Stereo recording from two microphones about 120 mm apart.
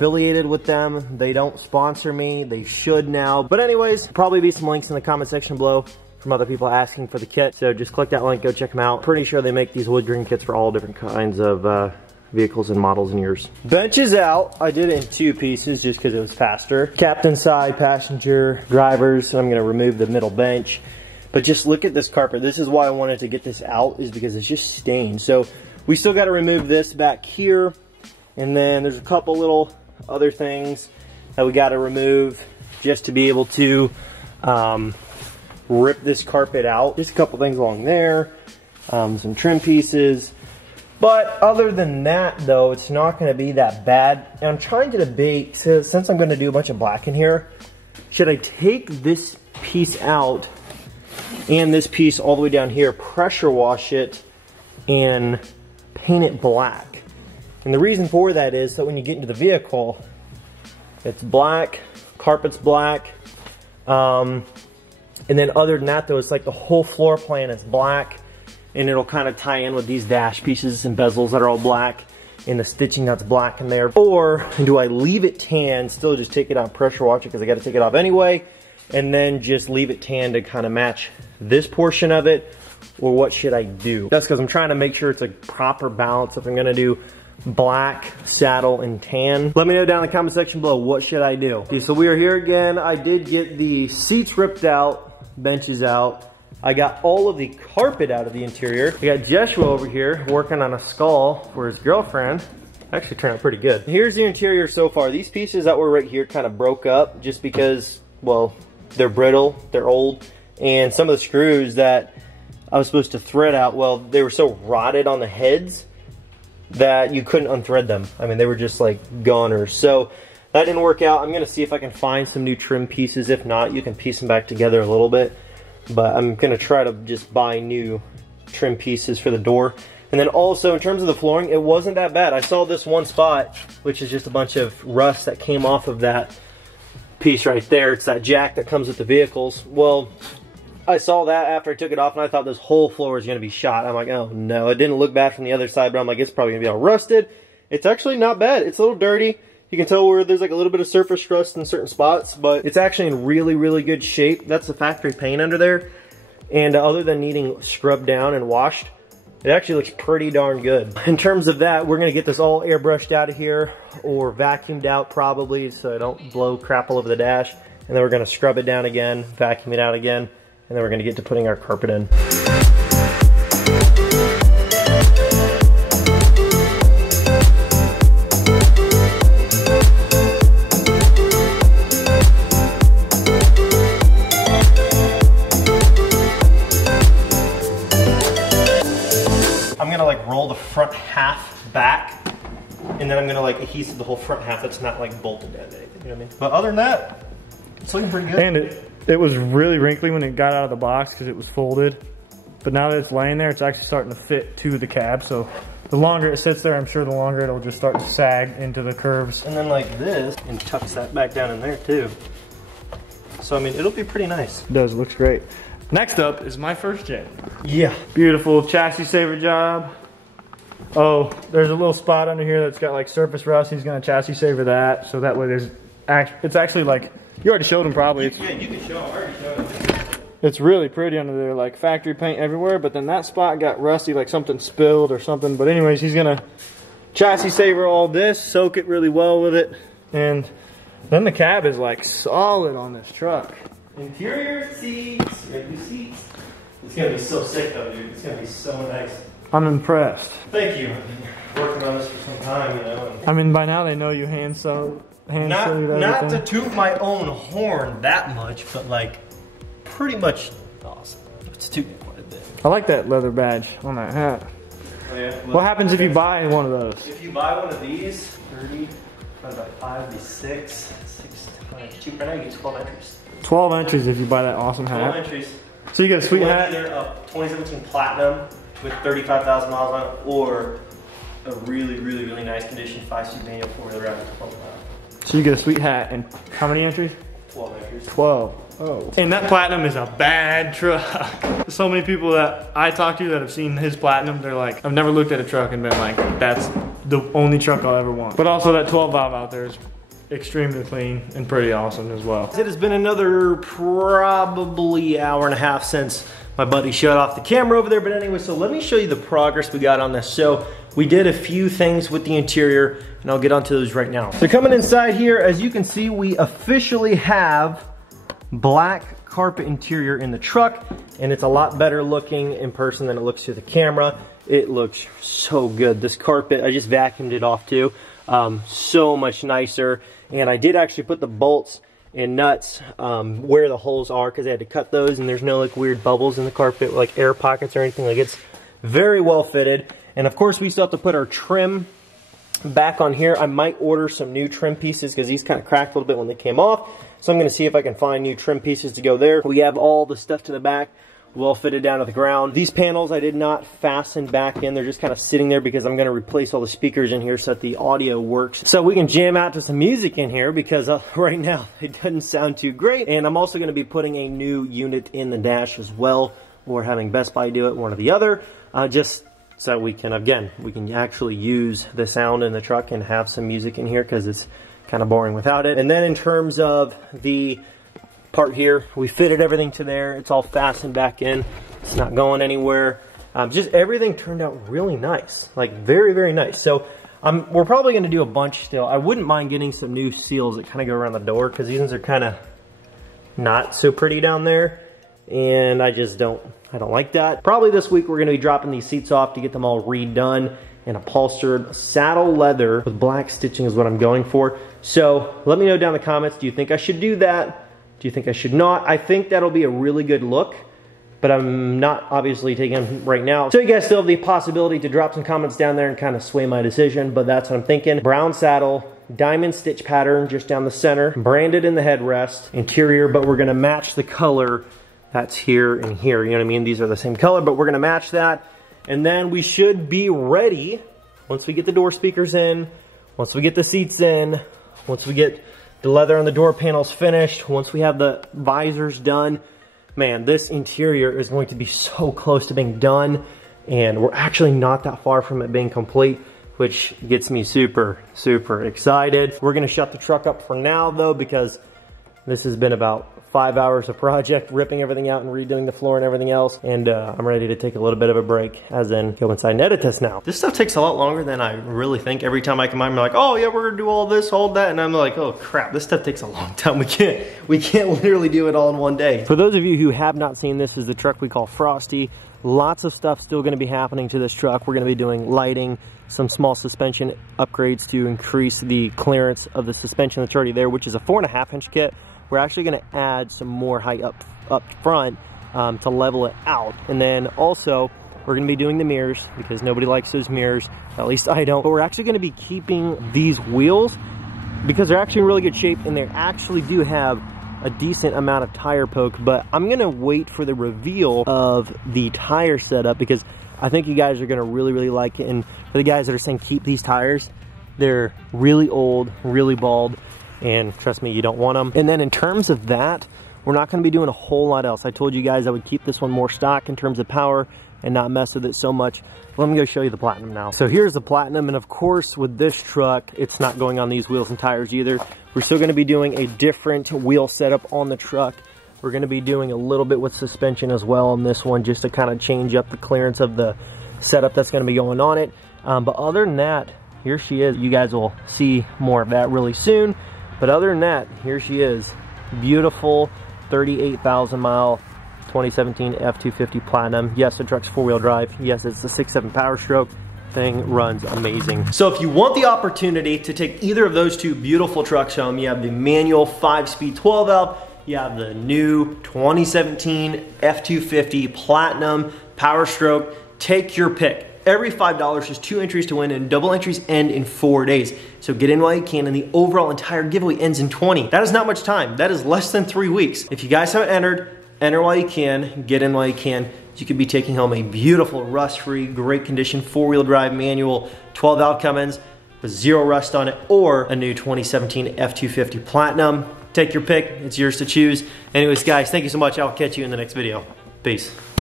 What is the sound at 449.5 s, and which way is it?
Speech, 20° right (ahead or behind).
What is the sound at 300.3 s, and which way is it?
Speech, 5° right (ahead or behind).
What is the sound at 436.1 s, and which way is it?
Speech, 15° right (ahead or behind).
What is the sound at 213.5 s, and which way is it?
Speech, 15° right (ahead or behind).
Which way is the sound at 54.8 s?
25° right (ahead or behind).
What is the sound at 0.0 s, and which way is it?
Speech, 20° right (ahead or behind).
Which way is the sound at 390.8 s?
25° right (ahead or behind).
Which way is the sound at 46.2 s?
30° right (ahead or behind).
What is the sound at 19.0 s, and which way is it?
Speech, 15° right (ahead or behind).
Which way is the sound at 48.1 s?
20° right (ahead or behind).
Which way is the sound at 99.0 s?
15° right (ahead or behind).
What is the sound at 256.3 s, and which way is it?
A man's voice, 15° right (ahead or behind).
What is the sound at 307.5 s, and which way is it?
A man's voice, 5° right (ahead or behind).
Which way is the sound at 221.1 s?
15° right (ahead or behind).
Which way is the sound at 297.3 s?
15° left (ahead or behind).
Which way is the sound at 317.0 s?
15° right (ahead or behind).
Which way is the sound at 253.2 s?
30° right (ahead or behind).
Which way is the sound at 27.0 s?
35° right (ahead or behind).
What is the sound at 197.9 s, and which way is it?
A man's voice, 20° right (ahead or behind).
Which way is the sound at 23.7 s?
20° right (ahead or behind).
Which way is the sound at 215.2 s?
55° left (ahead or behind).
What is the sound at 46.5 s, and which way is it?
Speech, 20° right (ahead or behind).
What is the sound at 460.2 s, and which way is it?
Speech, 5° right (ahead or behind).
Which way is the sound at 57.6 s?
20° right (ahead or behind).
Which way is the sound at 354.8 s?
15° right (ahead or behind).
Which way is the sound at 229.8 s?
15° right (ahead or behind).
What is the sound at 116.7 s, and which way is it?
Speech, 20° right (ahead or behind).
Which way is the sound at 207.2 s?
40° right (ahead or behind).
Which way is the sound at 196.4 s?
15° left (ahead or behind).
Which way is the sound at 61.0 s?
15° right (ahead or behind).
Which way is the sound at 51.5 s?
20° right (ahead or behind).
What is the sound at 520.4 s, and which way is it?
Speech, 20° right (ahead or behind).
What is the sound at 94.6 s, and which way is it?
Speech, 15° right (ahead or behind).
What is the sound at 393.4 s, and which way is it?
A man's voice, 20° right (ahead or behind).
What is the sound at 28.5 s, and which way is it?
Speech, 20° right (ahead or behind).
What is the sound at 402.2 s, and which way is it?
Speech, 15° right (ahead or behind).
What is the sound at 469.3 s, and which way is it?
Speech, 20° right (ahead or behind).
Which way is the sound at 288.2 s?
20° right (ahead or behind).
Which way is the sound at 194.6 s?
15° right (ahead or behind).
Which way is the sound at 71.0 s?
15° right (ahead or behind).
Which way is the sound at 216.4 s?
Centre (ahead or behind).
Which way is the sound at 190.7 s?
15° right (ahead or behind).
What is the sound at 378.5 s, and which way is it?
A man's voice, 15° right (ahead or behind).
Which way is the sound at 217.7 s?
15° right (ahead or behind).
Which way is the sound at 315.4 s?
15° right (ahead or behind).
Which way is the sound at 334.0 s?
15° right (ahead or behind).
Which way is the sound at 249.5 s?
10° right (ahead or behind).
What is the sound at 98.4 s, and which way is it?
Speech, 10° left (ahead or behind).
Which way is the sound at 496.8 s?
20° right (ahead or behind).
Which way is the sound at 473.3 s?
20° right (ahead or behind).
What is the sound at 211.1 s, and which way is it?
A man's voice, 25° right (ahead or behind).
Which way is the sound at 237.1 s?
15° right (ahead or behind).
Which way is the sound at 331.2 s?
15° right (ahead or behind).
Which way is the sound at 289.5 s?
10° right (ahead or behind).